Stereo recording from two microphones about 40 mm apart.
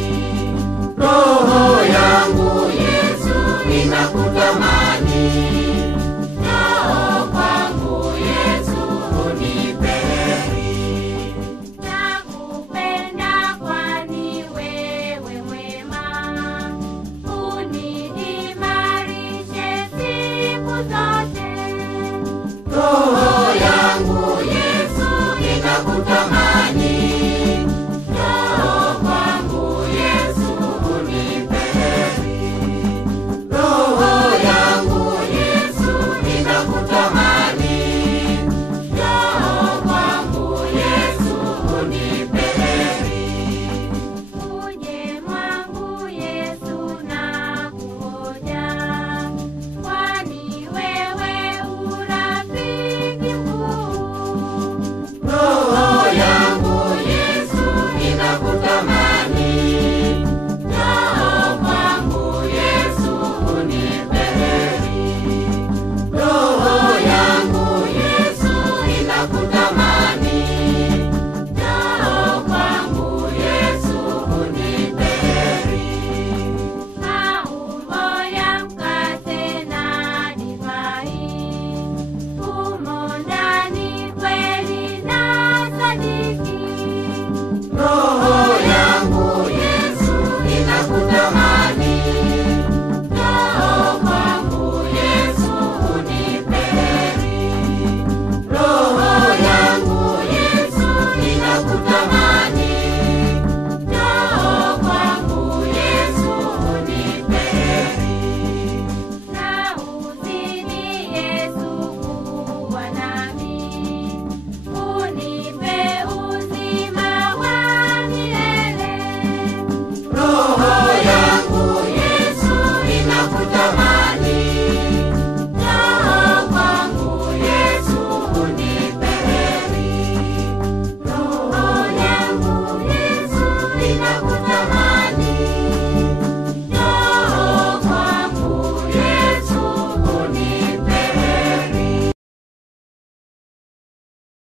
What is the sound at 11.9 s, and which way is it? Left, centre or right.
Music, right.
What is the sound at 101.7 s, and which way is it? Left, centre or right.
Music, right.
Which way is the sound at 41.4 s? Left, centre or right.
Right.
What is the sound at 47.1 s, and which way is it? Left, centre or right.
Music, right.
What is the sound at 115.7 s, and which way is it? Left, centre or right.
Music, right.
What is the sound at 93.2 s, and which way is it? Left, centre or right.
Music, right.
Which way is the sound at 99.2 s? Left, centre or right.
Right.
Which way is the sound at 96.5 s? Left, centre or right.
Right.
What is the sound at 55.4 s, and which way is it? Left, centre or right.
Music, right.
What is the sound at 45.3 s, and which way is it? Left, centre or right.
Music, right.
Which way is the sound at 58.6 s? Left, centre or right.
Right.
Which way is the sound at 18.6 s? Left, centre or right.
Right.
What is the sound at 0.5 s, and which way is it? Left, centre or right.
Music, right.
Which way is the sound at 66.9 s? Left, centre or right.
Right.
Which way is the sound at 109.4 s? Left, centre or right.
Right.